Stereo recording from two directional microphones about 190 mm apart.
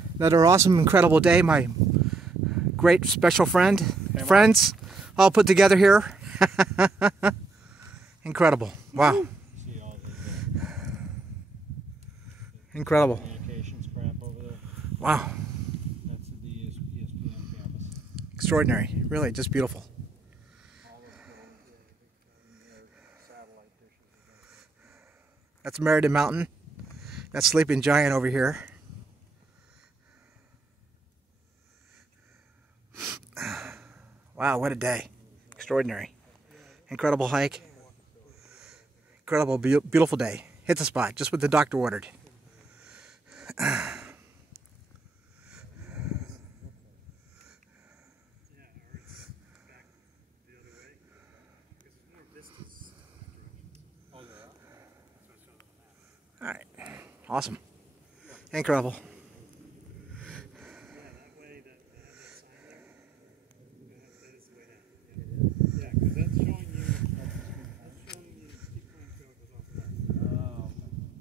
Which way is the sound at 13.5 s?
40° right (ahead or behind).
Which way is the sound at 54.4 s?
15° right (ahead or behind).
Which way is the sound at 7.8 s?
5° right (ahead or behind).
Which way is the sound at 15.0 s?
5° right (ahead or behind).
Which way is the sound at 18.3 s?
5° right (ahead or behind).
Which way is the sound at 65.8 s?
50° right (ahead or behind).